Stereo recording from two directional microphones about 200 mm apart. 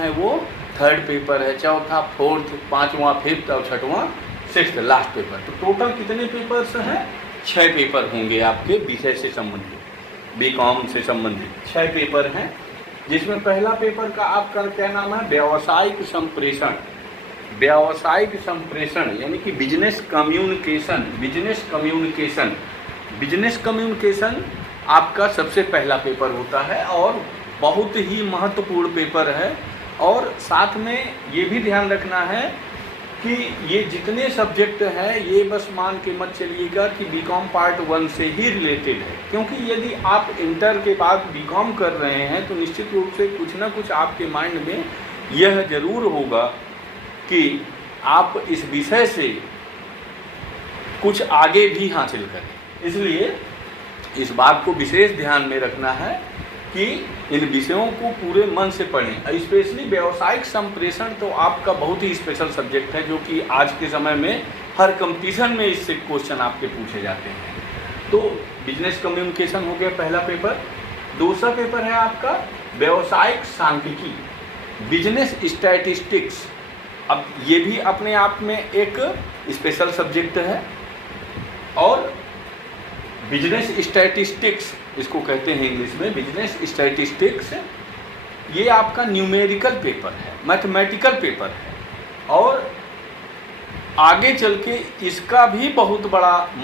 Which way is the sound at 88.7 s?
20° left (ahead or behind).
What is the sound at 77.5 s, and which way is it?
A man's voice, 15° left (ahead or behind).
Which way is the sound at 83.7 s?
20° left (ahead or behind).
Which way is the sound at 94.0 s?
20° left (ahead or behind).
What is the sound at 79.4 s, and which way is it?
A man's voice, 15° left (ahead or behind).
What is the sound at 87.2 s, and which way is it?
A man's voice, 15° left (ahead or behind).